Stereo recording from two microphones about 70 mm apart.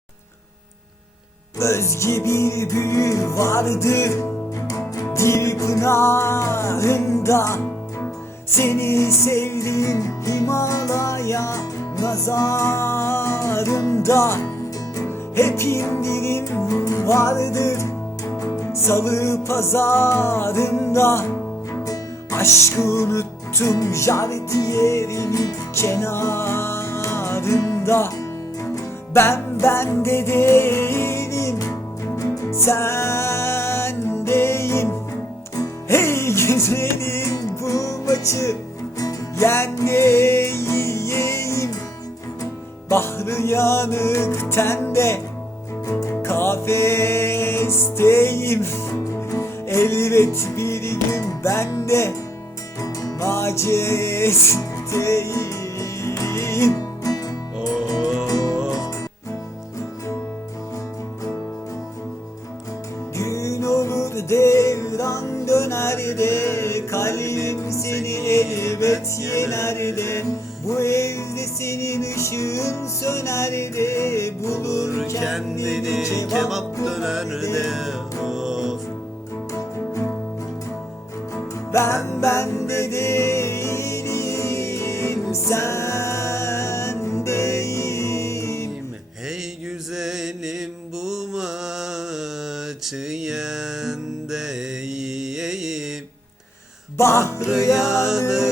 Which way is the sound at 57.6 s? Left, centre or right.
Left.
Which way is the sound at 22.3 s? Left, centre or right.
Left.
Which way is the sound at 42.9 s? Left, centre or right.
Left.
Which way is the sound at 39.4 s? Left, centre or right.
Left.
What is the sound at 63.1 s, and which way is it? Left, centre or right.
Music, left.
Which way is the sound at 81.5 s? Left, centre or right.
Left.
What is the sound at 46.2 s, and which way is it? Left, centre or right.
Music, left.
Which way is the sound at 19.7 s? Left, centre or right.
Left.